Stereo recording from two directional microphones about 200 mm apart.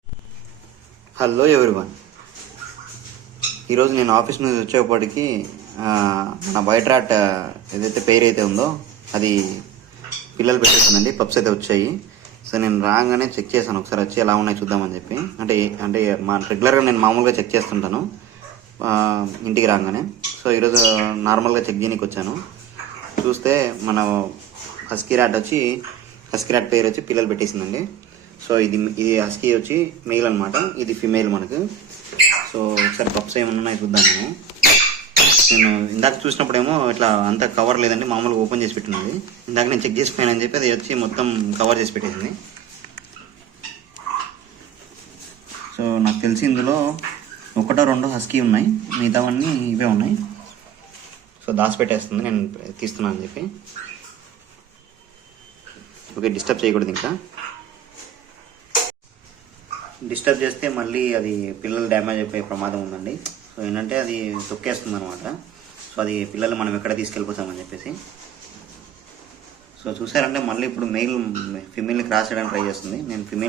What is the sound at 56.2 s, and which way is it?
Speech, centre (ahead or behind).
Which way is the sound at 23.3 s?
15° right (ahead or behind).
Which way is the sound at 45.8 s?
15° right (ahead or behind).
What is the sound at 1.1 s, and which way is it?
Speech, 15° right (ahead or behind).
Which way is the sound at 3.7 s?
15° right (ahead or behind).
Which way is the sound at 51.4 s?
10° right (ahead or behind).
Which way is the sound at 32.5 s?
20° right (ahead or behind).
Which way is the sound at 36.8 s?
30° right (ahead or behind).